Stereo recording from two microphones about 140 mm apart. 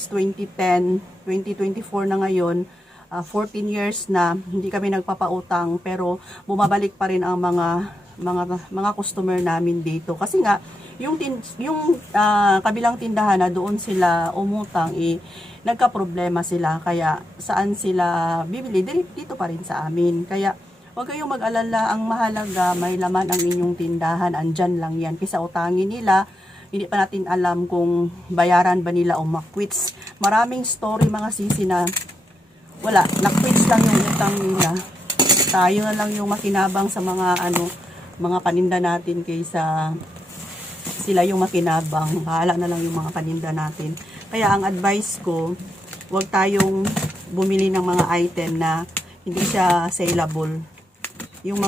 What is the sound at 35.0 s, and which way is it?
Cutlery, 30° right (ahead or behind).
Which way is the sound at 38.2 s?
Centre (ahead or behind).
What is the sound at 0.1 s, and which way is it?
A woman's voice, 5° left (ahead or behind).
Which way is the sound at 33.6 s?
5° right (ahead or behind).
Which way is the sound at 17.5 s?
Centre (ahead or behind).